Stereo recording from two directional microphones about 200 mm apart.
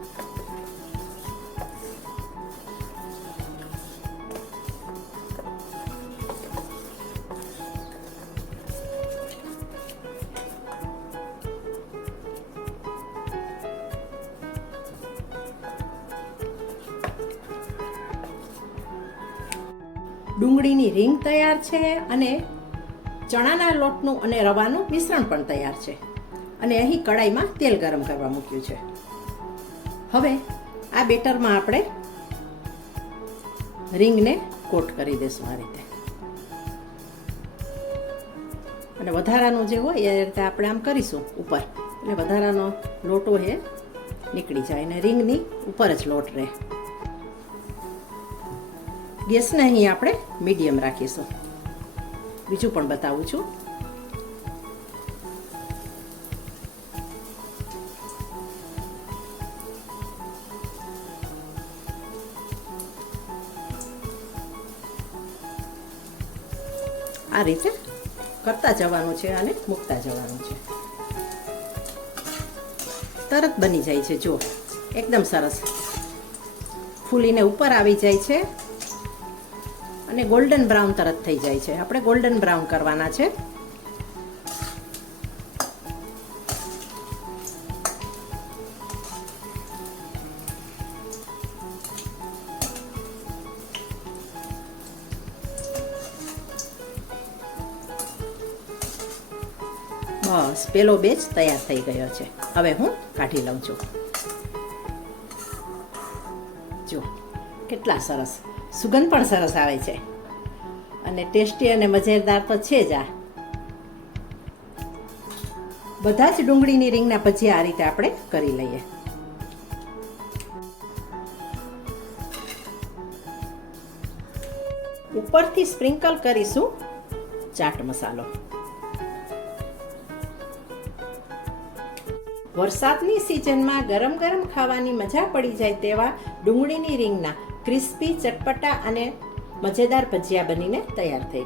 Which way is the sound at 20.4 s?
35° left (ahead or behind).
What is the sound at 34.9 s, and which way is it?
A woman's voice, 40° left (ahead or behind).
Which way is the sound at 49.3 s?
55° left (ahead or behind).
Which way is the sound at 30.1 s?
45° left (ahead or behind).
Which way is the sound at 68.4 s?
50° left (ahead or behind).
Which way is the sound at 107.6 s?
35° left (ahead or behind).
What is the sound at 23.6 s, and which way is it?
A woman's voice, 35° left (ahead or behind).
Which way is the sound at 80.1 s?
50° left (ahead or behind).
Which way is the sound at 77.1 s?
50° left (ahead or behind).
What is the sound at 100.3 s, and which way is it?
Speech, 50° left (ahead or behind).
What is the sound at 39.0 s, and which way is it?
Speech, 40° left (ahead or behind).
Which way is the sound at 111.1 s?
35° left (ahead or behind).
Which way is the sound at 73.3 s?
50° left (ahead or behind).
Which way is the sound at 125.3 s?
35° left (ahead or behind).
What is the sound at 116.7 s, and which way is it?
Speech, 45° left (ahead or behind).